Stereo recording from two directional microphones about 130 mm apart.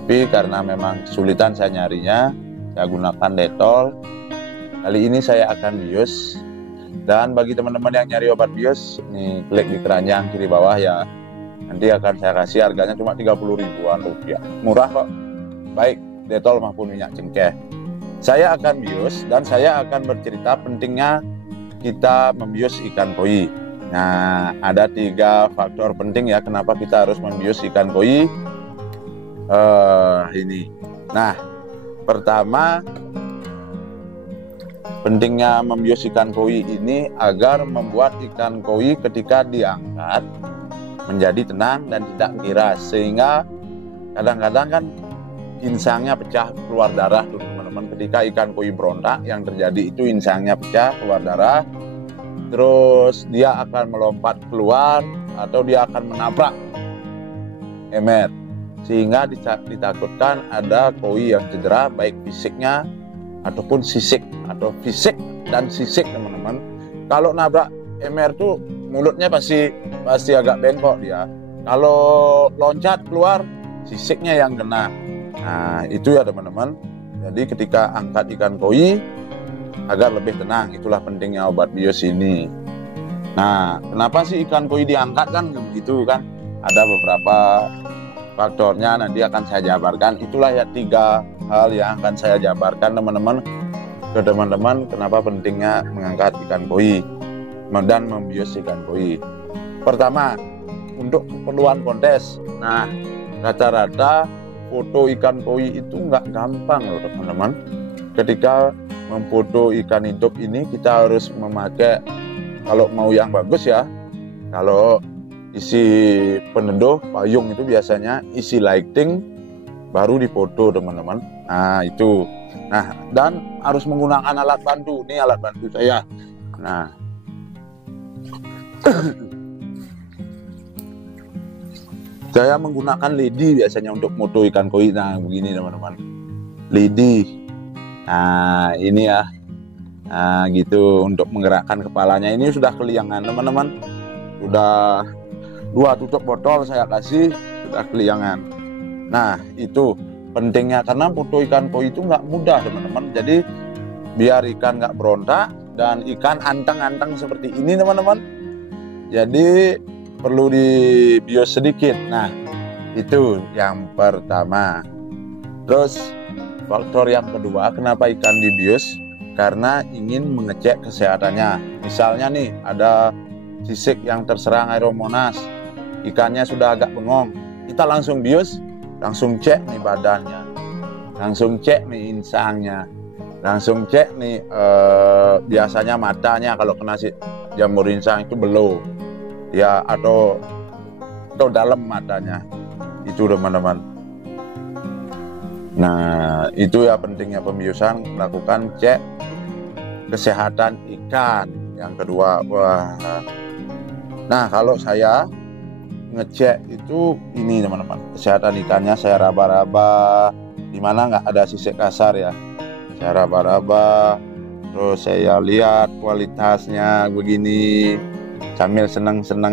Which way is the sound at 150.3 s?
25° right (ahead or behind).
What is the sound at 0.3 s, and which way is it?
Speech, 50° right (ahead or behind).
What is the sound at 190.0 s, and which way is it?
Speech, 45° right (ahead or behind).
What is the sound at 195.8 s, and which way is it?
Speech, 30° right (ahead or behind).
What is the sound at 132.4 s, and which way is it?
Speech, 35° right (ahead or behind).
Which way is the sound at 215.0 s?
20° right (ahead or behind).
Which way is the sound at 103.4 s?
35° right (ahead or behind).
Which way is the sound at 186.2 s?
15° right (ahead or behind).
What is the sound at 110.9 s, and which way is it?
Speech, 30° right (ahead or behind).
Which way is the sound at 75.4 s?
35° right (ahead or behind).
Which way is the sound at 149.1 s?
35° right (ahead or behind).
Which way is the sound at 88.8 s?
15° right (ahead or behind).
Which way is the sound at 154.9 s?
40° right (ahead or behind).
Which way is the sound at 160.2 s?
25° right (ahead or behind).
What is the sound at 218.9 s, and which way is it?
Speech, 30° right (ahead or behind).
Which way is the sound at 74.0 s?
15° right (ahead or behind).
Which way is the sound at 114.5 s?
30° right (ahead or behind).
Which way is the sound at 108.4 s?
40° right (ahead or behind).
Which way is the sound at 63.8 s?
10° right (ahead or behind).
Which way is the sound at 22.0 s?
20° right (ahead or behind).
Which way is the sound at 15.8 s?
20° right (ahead or behind).